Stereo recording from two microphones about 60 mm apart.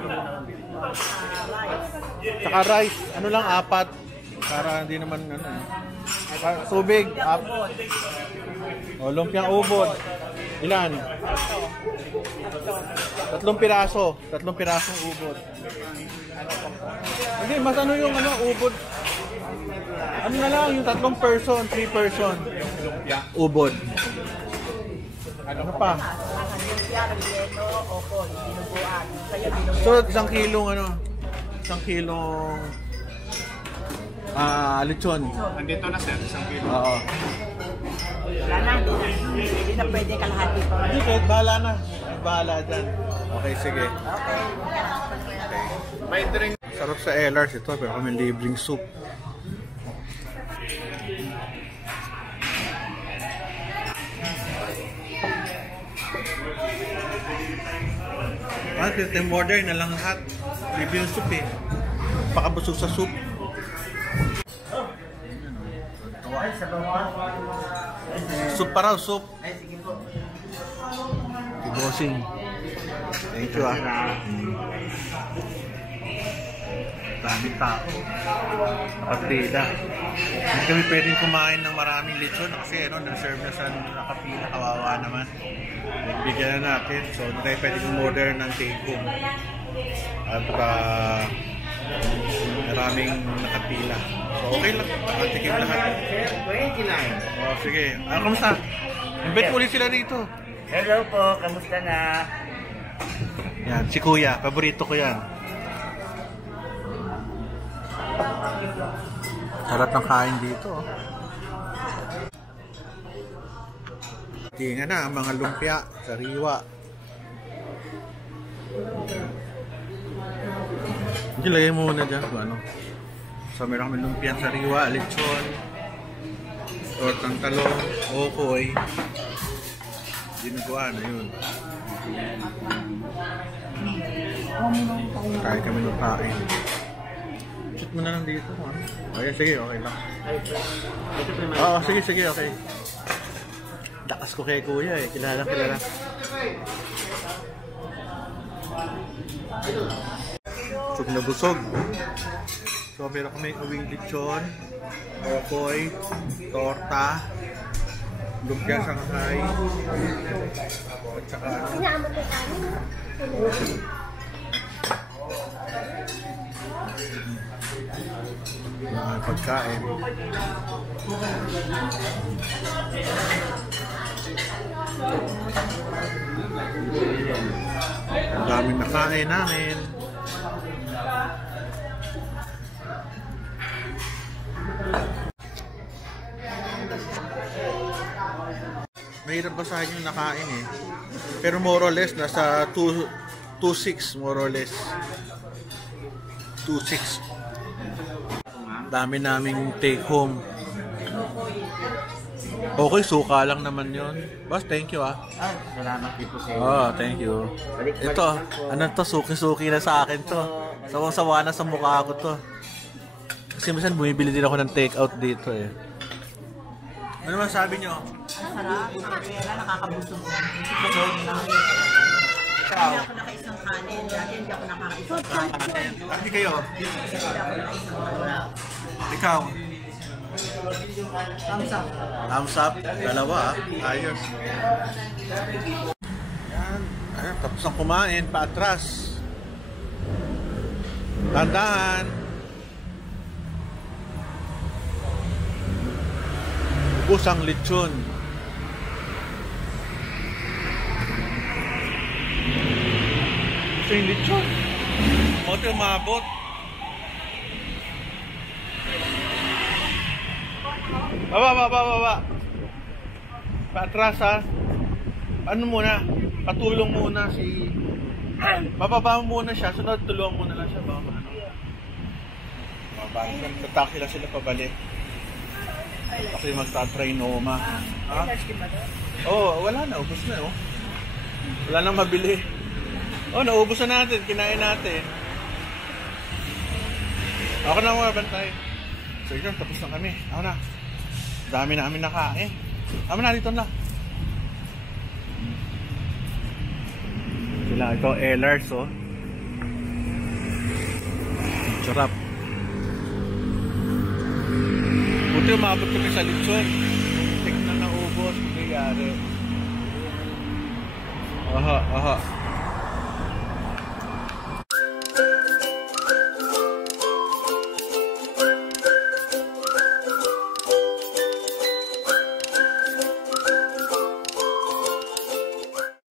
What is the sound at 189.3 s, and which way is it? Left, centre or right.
Speech, centre.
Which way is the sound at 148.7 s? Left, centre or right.
Centre.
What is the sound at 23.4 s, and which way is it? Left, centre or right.
Speech, centre.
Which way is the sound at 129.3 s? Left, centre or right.
Centre.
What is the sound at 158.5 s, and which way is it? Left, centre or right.
Speech, centre.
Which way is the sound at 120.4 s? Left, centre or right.
Centre.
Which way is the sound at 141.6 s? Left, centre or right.
Left.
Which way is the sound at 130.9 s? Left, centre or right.
Centre.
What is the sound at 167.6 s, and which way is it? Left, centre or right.
Music, centre.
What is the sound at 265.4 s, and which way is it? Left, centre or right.
Speech, centre.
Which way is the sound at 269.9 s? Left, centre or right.
Centre.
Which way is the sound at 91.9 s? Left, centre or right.
Centre.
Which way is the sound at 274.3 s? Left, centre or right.
Right.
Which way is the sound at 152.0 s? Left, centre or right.
Centre.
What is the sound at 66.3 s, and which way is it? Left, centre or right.
A man's voice, centre.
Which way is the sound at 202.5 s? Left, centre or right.
Centre.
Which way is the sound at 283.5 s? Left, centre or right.
Right.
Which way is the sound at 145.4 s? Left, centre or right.
Left.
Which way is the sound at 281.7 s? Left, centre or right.
Right.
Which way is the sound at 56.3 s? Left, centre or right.
Centre.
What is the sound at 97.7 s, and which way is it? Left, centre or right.
A man's voice, right.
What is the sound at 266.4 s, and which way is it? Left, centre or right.
A man's voice, right.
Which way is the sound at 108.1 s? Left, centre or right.
Centre.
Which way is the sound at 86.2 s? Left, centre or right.
Right.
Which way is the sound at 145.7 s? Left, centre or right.
Centre.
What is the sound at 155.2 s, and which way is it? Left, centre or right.
Speech, centre.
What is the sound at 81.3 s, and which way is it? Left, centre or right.
A man's voice, right.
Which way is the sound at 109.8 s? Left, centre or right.
Centre.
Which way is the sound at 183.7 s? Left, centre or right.
Centre.